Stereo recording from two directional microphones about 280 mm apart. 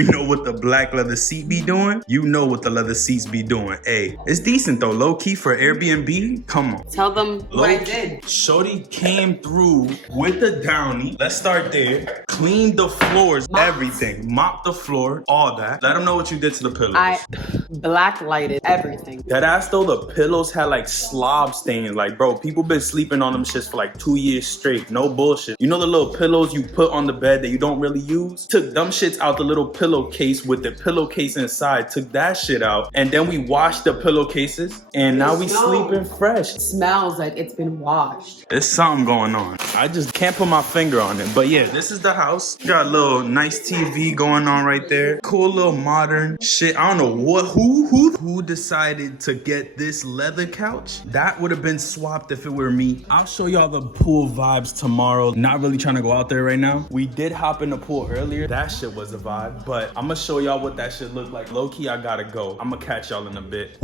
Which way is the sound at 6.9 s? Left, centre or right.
Centre.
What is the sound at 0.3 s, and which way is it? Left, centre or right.
Speech, centre.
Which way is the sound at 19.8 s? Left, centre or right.
Centre.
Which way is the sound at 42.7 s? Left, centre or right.
Centre.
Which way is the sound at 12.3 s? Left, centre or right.
Right.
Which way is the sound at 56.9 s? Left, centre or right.
Centre.